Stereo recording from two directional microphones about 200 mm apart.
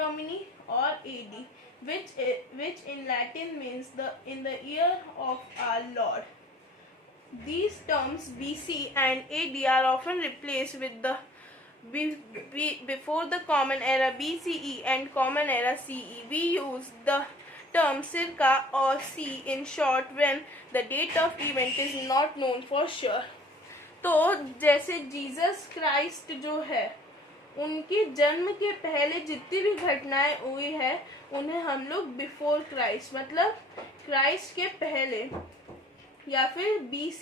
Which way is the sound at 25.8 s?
20° left (ahead or behind).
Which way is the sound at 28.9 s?
15° left (ahead or behind).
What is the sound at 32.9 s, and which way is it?
A woman's voice, 20° left (ahead or behind).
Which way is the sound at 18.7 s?
5° left (ahead or behind).